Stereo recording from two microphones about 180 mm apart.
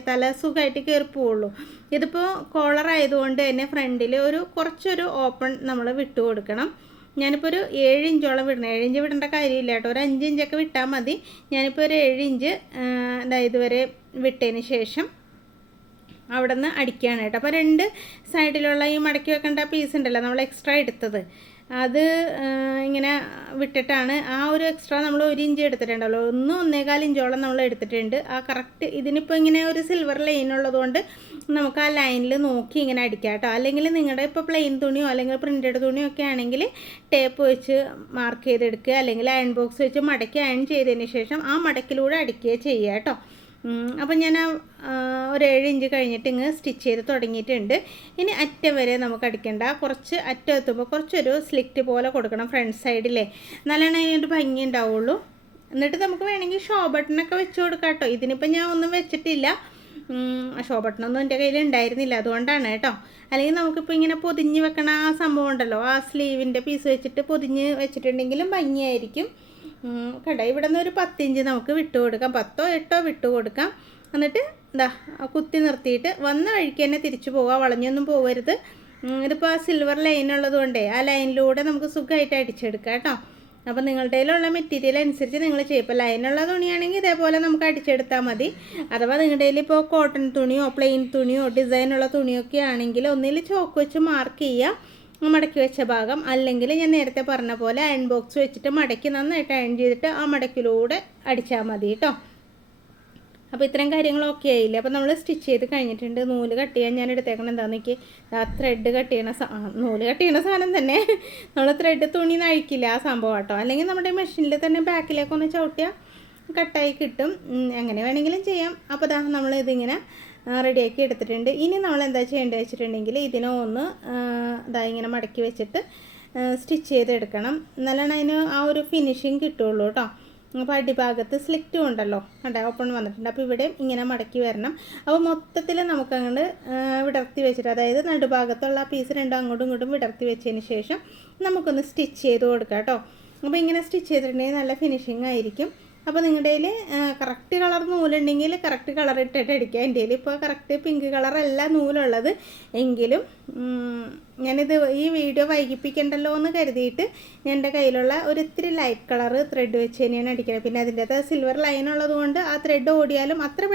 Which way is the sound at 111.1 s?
35° left (ahead or behind).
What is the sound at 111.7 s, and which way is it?
A woman's voice, 10° right (ahead or behind).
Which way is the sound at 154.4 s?
15° right (ahead or behind).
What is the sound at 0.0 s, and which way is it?
A woman's voice, centre (ahead or behind).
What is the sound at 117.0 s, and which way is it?
A woman's voice, 15° right (ahead or behind).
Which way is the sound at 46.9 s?
Centre (ahead or behind).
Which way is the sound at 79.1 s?
10° right (ahead or behind).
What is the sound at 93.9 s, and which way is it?
A woman's voice, 5° right (ahead or behind).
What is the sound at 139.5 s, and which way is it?
Speech, 40° right (ahead or behind).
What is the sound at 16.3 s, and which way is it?
A woman's voice, 5° right (ahead or behind).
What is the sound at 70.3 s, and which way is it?
A woman's voice, 10° right (ahead or behind).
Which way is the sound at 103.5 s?
5° right (ahead or behind).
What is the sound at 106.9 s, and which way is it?
A woman's voice, 5° right (ahead or behind).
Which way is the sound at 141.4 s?
15° right (ahead or behind).